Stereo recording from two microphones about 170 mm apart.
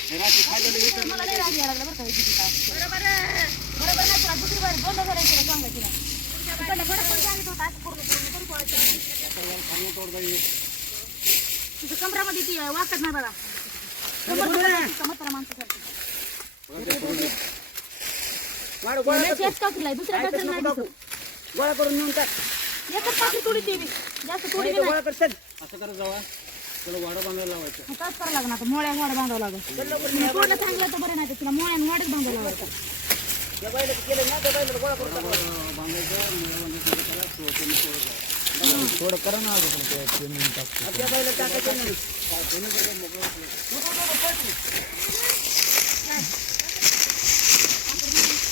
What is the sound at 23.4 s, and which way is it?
Speech, 10° left (ahead or behind).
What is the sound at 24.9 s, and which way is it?
Speech, 75° right (ahead or behind).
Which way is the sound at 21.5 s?
80° right.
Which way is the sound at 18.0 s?
55° right (ahead or behind).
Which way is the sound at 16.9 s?
65° right (ahead or behind).